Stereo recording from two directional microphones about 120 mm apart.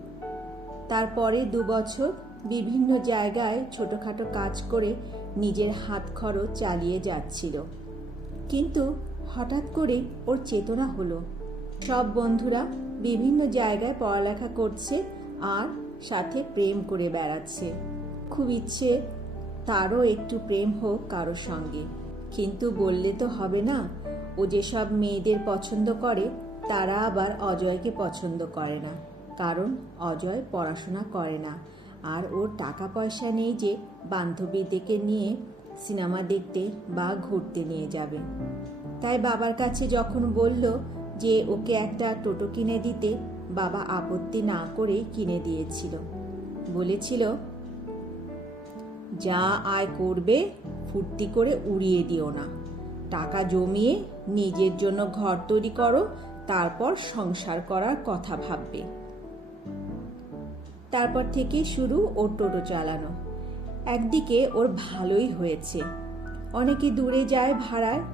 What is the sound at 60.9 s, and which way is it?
A woman's voice, 45° right (ahead or behind).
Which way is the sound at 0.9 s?
40° right (ahead or behind).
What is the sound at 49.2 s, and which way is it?
A woman's voice, 45° right (ahead or behind).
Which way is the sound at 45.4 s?
40° right (ahead or behind).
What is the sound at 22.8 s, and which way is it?
A woman's voice, 40° right (ahead or behind).